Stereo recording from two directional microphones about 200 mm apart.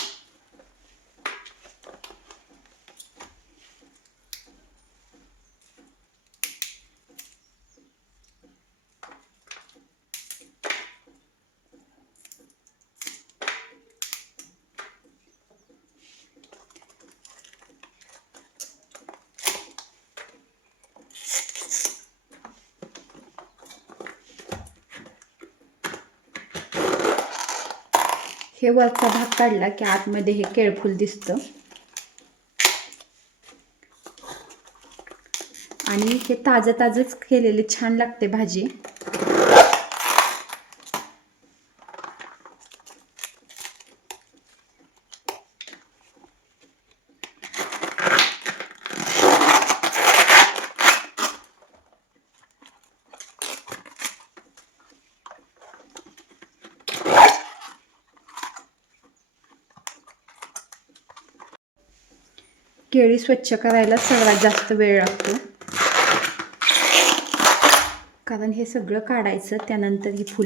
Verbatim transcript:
हे वरचा भाग काढला की आतमध्ये हे केळफूल दिसतं आणि हे ताजं ताजंच केलेले छान लागते भाजी. केळी स्वच्छ करायला सर्वात जास्त वेळ लागतो, कारण हे सगळं काढायचं त्यानंतर ही फुलं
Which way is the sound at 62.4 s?
60° right (ahead or behind).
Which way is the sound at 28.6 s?
45° right (ahead or behind).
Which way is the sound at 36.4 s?
45° right (ahead or behind).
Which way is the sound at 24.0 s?
10° left (ahead or behind).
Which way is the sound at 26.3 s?
15° left (ahead or behind).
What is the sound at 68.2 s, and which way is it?
Speech, 50° right (ahead or behind).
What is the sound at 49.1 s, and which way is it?
Wood, 5° left (ahead or behind).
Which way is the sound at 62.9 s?
45° right (ahead or behind).